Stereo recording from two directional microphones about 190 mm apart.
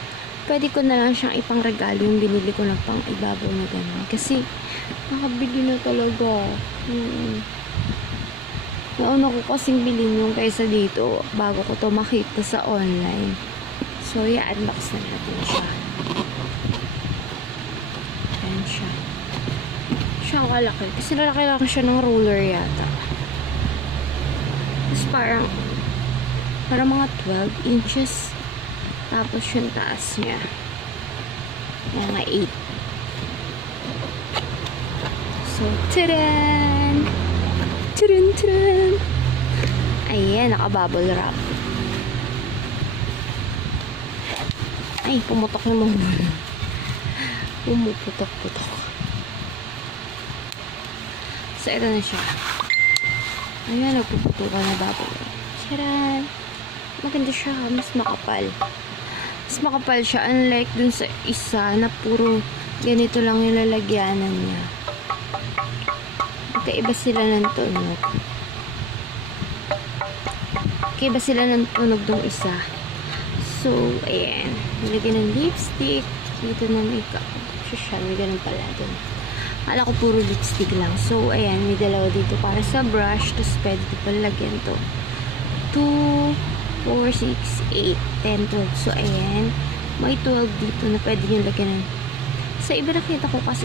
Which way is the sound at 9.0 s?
45° left (ahead or behind).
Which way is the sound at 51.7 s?
55° left (ahead or behind).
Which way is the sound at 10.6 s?
45° left (ahead or behind).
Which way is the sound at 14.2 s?
50° left (ahead or behind).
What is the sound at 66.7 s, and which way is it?
Speech, 45° left (ahead or behind).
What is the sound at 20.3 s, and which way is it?
Speech, 55° left (ahead or behind).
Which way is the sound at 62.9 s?
50° left (ahead or behind).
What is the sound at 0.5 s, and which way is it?
Speech, 55° left (ahead or behind).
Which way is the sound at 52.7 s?
45° right (ahead or behind).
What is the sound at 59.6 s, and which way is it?
Speech, 55° left (ahead or behind).